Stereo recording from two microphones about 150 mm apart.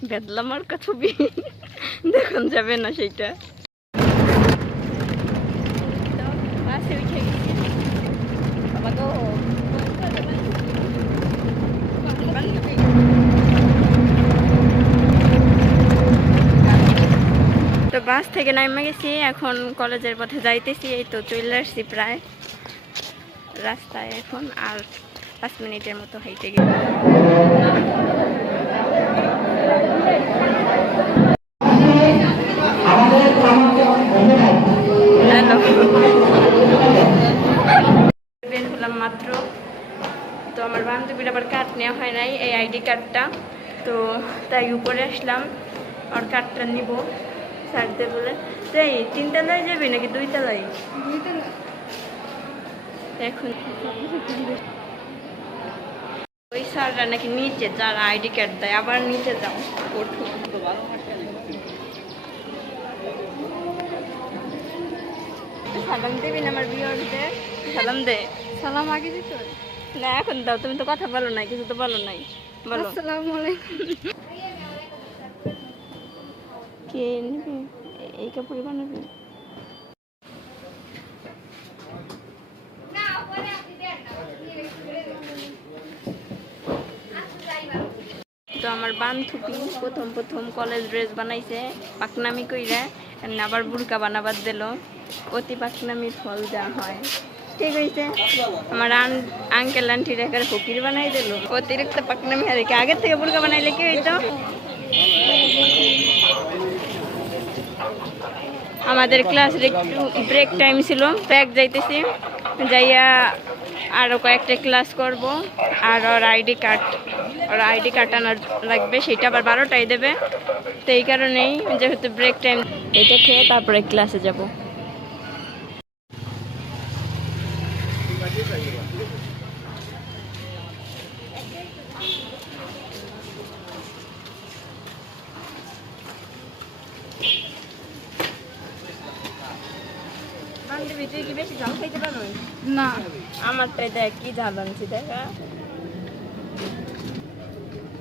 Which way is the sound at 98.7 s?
Centre (ahead or behind).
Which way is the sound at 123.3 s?
40° right (ahead or behind).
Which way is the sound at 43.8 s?
15° left (ahead or behind).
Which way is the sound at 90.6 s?
Centre (ahead or behind).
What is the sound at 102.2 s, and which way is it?
Speech, 15° left (ahead or behind).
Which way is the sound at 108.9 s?
5° left (ahead or behind).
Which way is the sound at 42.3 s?
Centre (ahead or behind).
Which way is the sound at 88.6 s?
5° left (ahead or behind).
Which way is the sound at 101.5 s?
5° left (ahead or behind).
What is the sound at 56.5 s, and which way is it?
A woman's voice, centre (ahead or behind).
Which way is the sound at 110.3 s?
10° right (ahead or behind).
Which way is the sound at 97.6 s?
15° left (ahead or behind).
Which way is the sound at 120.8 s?
5° left (ahead or behind).